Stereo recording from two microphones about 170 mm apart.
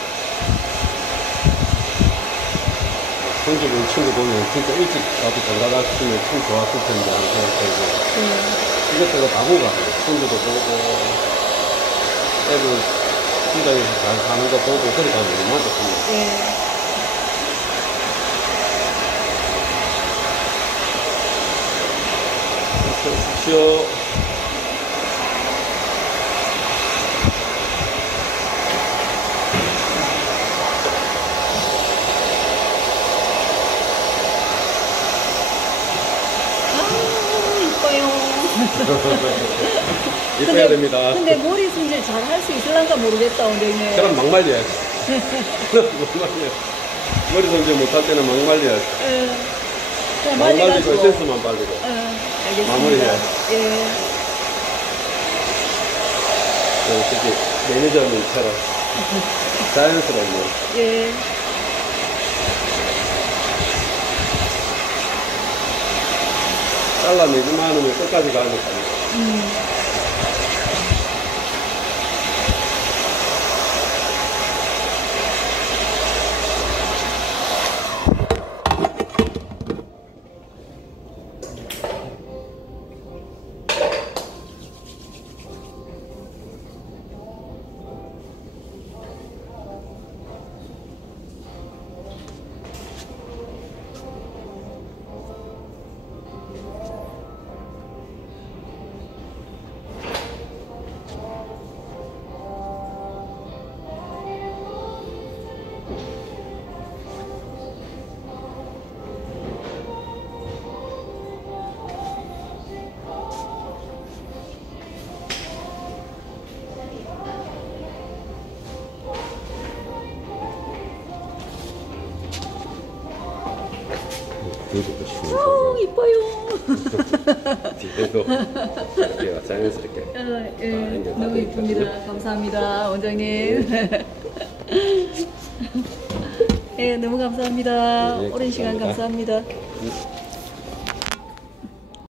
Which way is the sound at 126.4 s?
10° left (ahead or behind).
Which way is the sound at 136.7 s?
10° left (ahead or behind).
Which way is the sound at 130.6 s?
5° left (ahead or behind).